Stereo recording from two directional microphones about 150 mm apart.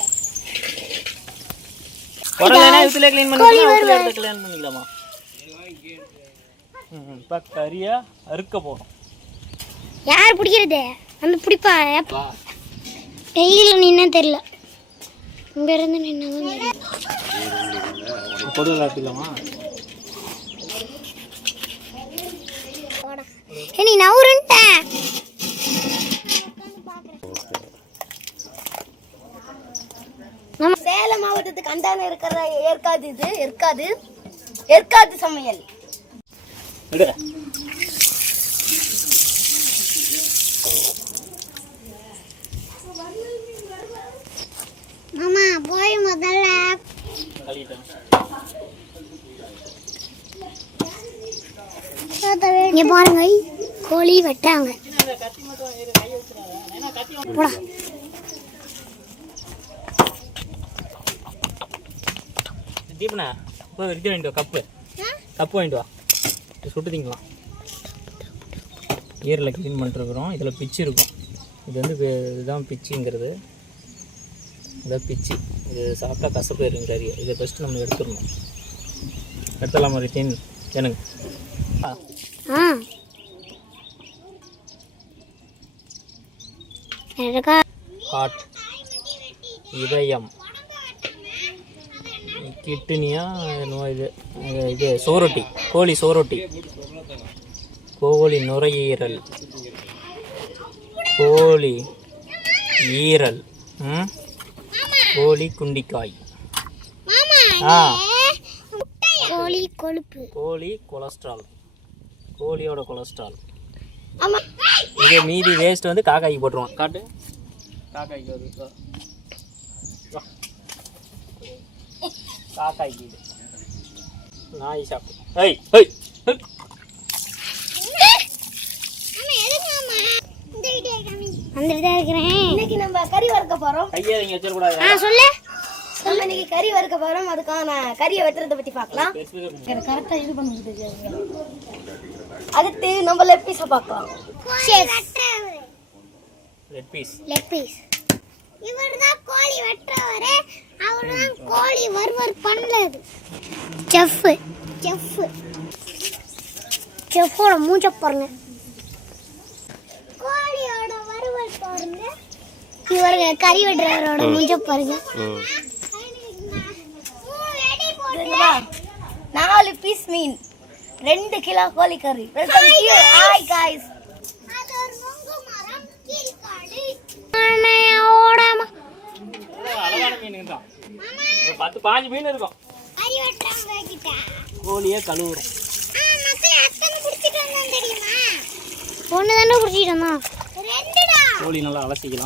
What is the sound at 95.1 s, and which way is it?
Speech, 50° right (ahead or behind).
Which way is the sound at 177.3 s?
Centre (ahead or behind).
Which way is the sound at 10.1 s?
Centre (ahead or behind).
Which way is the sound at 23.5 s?
Centre (ahead or behind).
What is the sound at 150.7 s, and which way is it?
A child's voice, 90° left.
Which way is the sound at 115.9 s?
15° right (ahead or behind).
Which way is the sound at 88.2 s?
50° right (ahead or behind).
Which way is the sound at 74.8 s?
40° right (ahead or behind).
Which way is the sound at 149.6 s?
35° left (ahead or behind).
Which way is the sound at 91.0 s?
45° right (ahead or behind).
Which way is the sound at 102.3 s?
60° right (ahead or behind).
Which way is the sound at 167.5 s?
10° left (ahead or behind).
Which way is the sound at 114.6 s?
55° right (ahead or behind).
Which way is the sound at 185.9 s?
65° right (ahead or behind).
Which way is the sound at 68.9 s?
35° right (ahead or behind).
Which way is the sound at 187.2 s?
40° right (ahead or behind).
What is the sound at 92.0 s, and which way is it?
Children playing, 50° right (ahead or behind).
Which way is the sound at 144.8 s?
15° left (ahead or behind).